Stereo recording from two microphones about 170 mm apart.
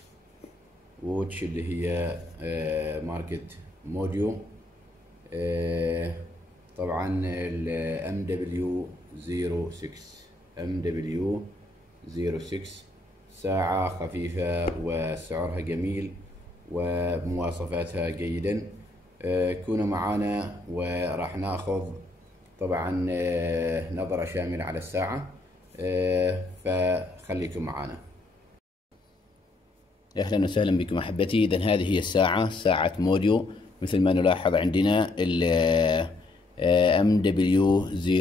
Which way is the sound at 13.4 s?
15° right (ahead or behind).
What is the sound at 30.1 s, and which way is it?
Speech, 25° left (ahead or behind).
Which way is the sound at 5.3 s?
10° right (ahead or behind).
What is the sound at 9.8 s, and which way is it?
A man's voice, 20° right (ahead or behind).